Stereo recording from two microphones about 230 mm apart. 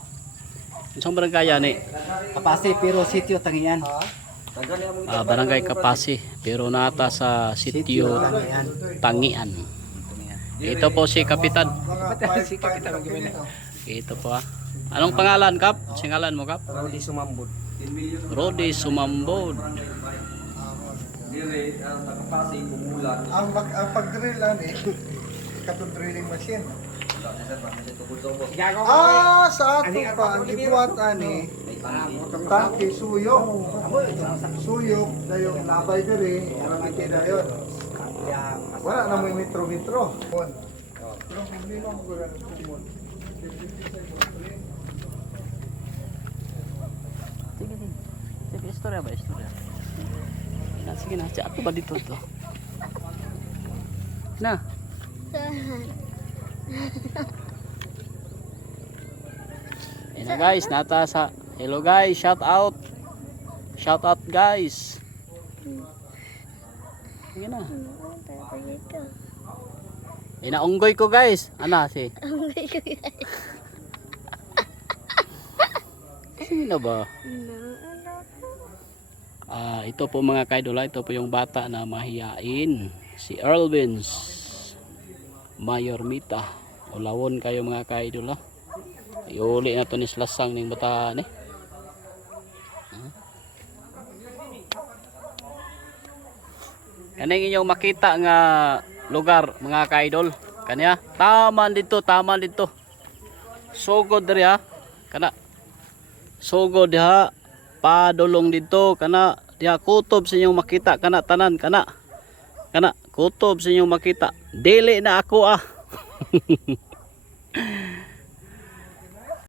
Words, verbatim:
Unsang barangay ani? Kapasi pero sitio Tangian. Ah, barangay Kapasi pero nata sa sitio Tangian. Ito po si Kapitan. Si Kapitan magimena. Ito po ah. Anong pangalan, Kap? Singalan mo, Kap? Rodi Sumambod. Rodi Sumambod. Dire ang Kapasi kumulan. Ang ang pag-drill ani katong drilling machine. Ah, sa ato pa ang gibuhat ani tangke suyok. Suyok dayon labay dire, ang kita dayon. Wala na may metro-metro. Pero problema mo gura ng kumon. Sige din. Sige, istorya ba istorya? Na sige na, chat ba dito to? Na. Ayan na guys, nata sa hello guys, shout out. Shout out guys. Sige na. Inaunggoy ko guys. Ana si? Unggoy ko guys. Sige na ba? Ah, ito po mga kaidol, ito po yung bata na mahiyain. Si Erlvins Mayormita. Ulawon kayo mga kaidol. Iuli na to ni Slasang ning bata ni. Kaning inyong makita nga lugar mga kaidol. Kanya taman dito, taman dito. Sugod diri ha. Kana sugod diha, padulong dito kana diha kutob sa inyong makita kana tanan kana. Kana kutob sa inyong makita. Dili na ako ah.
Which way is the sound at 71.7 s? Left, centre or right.
Centre.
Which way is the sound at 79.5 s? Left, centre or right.
Left.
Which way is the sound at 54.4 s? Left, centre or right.
Centre.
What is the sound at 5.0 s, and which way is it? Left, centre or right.
A man's voice, centre.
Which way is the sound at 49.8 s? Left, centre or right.
Right.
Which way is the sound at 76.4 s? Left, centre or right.
Centre.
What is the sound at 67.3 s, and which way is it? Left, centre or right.
Speech, centre.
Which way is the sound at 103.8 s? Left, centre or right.
Right.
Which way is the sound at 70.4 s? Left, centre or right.
Centre.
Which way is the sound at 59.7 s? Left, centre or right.
Centre.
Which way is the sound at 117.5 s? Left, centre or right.
Centre.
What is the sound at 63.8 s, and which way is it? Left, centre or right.
Speech, centre.